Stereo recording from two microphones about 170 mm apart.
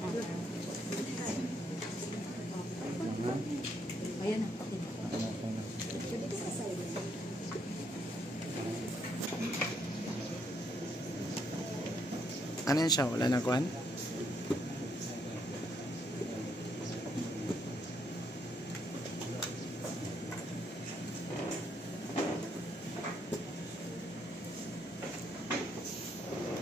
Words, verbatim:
Ayan na. Ano yan siya? Wala na kuhan?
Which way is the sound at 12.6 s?
25° left (ahead or behind).